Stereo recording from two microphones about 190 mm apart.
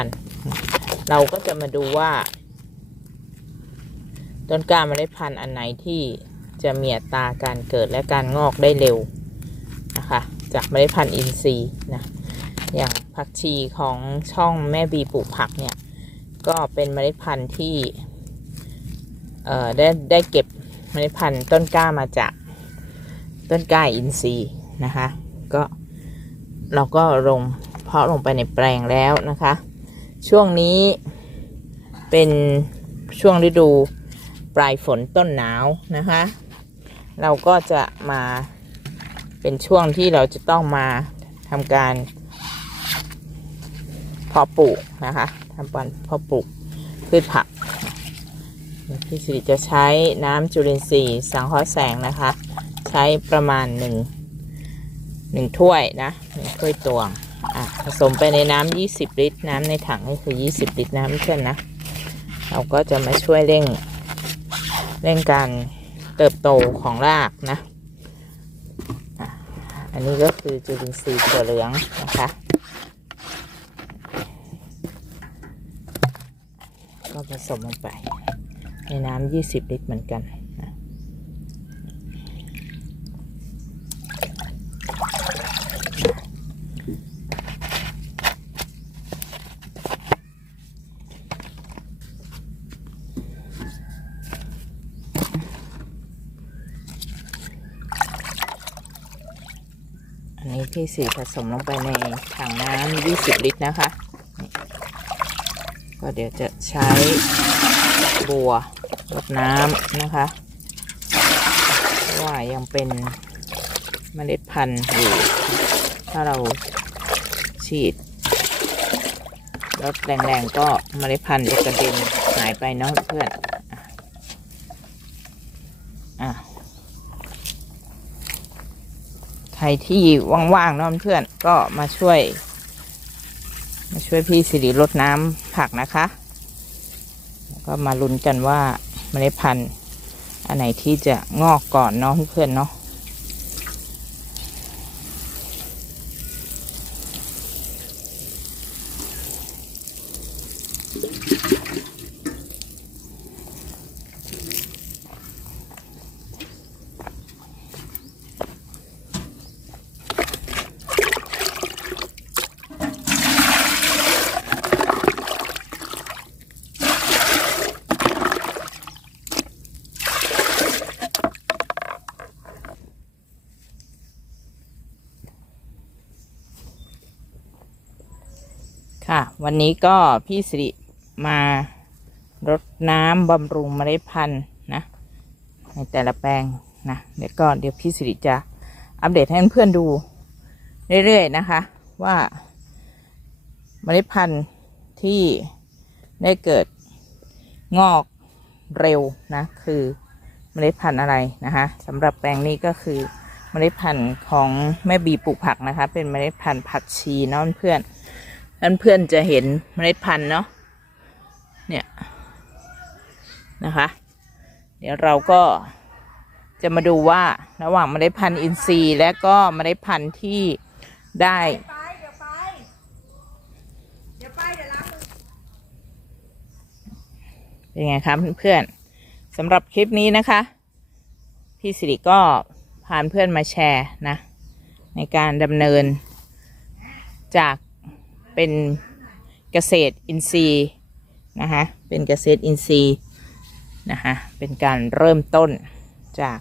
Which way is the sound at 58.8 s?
5° left (ahead or behind).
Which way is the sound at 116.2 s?
5° right (ahead or behind).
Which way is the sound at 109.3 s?
5° right (ahead or behind).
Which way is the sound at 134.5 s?
10° left (ahead or behind).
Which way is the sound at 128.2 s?
50° right (ahead or behind).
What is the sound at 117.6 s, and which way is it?
Speech, 5° left (ahead or behind).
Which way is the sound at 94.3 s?
45° right (ahead or behind).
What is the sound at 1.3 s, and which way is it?
Speech, 25° left (ahead or behind).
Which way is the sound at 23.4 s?
5° right (ahead or behind).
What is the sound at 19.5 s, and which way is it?
A woman's voice, 10° left (ahead or behind).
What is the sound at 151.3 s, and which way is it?
Toilet flush, 55° left (ahead or behind).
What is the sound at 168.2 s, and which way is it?
Water, 5° left (ahead or behind).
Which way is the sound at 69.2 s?
15° right (ahead or behind).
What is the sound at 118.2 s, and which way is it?
Water, 30° left (ahead or behind).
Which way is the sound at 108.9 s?
30° right (ahead or behind).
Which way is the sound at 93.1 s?
20° right (ahead or behind).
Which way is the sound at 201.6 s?
15° left (ahead or behind).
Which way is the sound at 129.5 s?
5° left (ahead or behind).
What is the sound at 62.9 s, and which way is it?
Speech, 35° right (ahead or behind).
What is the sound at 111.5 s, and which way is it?
Toilet flush, 5° left (ahead or behind).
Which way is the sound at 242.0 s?
30° left (ahead or behind).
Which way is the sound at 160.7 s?
Centre (ahead or behind).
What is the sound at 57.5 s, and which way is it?
Pour, 10° left (ahead or behind).